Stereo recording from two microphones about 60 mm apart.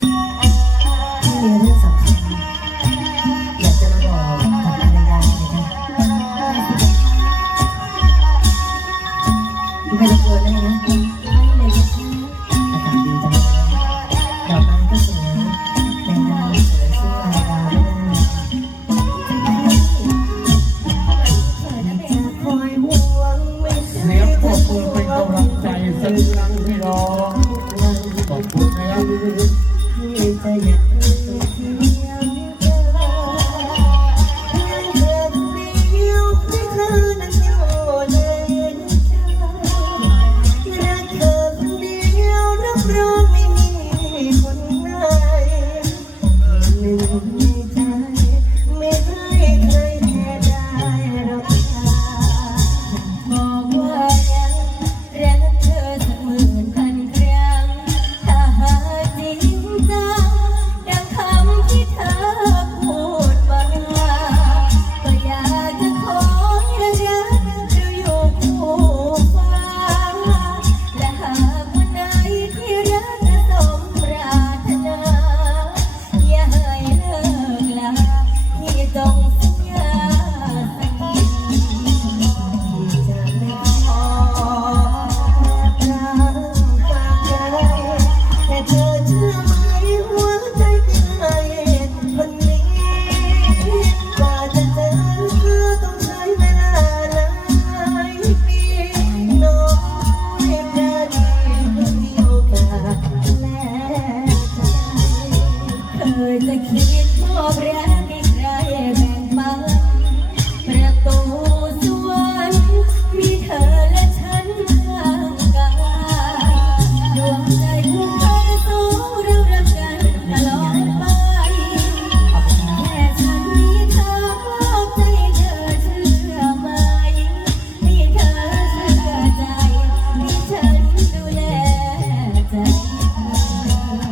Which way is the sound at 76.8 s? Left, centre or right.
Right.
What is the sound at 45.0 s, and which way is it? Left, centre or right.
Music, right.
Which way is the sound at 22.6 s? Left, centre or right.
Right.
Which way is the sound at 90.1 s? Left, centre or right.
Right.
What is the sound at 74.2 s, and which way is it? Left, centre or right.
Music, right.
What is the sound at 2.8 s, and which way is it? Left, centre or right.
Music, right.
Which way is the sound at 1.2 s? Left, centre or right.
Right.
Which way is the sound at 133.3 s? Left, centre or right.
Right.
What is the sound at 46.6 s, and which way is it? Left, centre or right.
Music, right.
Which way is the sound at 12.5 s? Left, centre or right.
Right.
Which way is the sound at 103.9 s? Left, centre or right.
Right.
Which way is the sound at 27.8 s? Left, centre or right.
Right.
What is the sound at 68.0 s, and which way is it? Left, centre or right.
Music, right.